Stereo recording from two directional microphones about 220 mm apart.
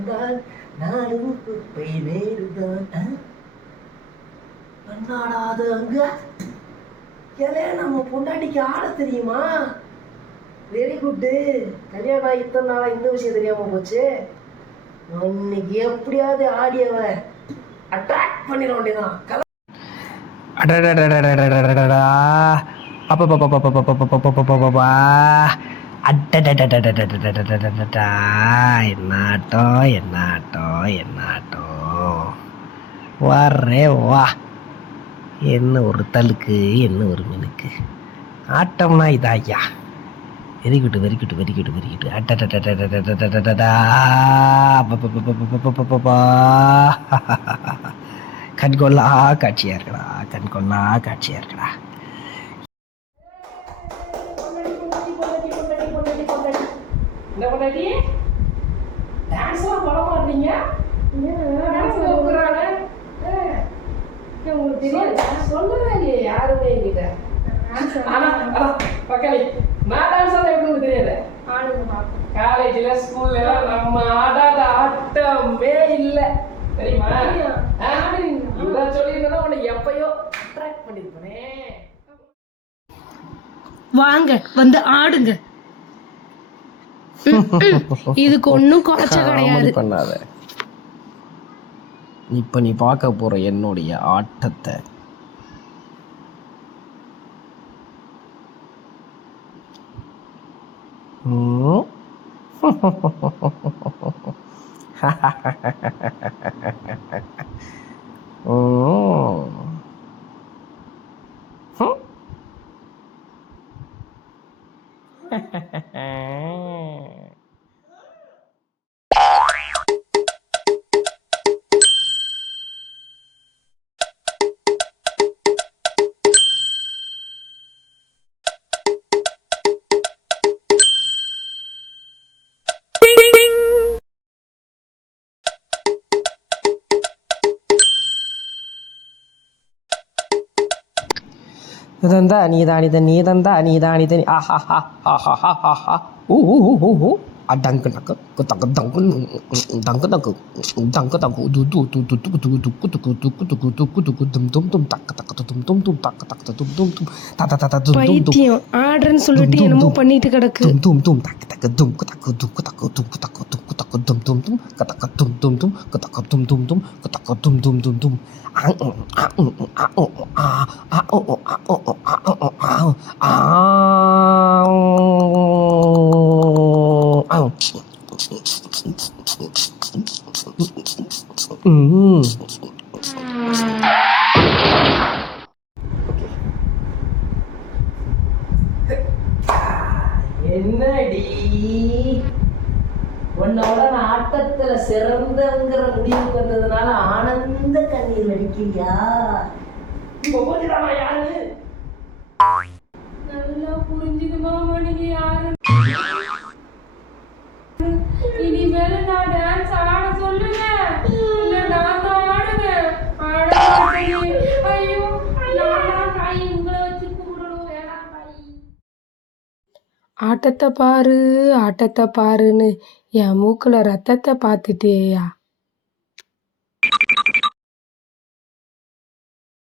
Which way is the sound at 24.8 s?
15° left (ahead or behind).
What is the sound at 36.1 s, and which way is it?
Speech, 15° left (ahead or behind).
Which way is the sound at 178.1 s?
10° left (ahead or behind).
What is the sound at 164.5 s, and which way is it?
Speech, 20° left (ahead or behind).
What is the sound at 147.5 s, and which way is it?
A man's voice, 25° left (ahead or behind).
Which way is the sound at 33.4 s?
15° left (ahead or behind).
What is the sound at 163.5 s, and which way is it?
Beatboxing, 20° left (ahead or behind).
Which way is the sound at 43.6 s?
15° left (ahead or behind).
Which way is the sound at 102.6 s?
20° left (ahead or behind).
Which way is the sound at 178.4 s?
20° left (ahead or behind).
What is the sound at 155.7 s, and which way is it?
A man's voice, 20° left (ahead or behind).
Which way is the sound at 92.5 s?
20° left (ahead or behind).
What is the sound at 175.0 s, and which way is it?
Mantra, 20° left (ahead or behind).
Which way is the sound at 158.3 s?
50° left (ahead or behind).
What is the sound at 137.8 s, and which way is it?
Ding, centre (ahead or behind).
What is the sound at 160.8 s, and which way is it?
Speech, 20° left (ahead or behind).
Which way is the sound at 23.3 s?
35° left (ahead or behind).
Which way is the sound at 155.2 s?
Centre (ahead or behind).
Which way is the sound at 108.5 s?
20° left (ahead or behind).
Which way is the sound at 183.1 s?
Centre (ahead or behind).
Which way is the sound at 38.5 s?
20° left (ahead or behind).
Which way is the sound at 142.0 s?
20° left (ahead or behind).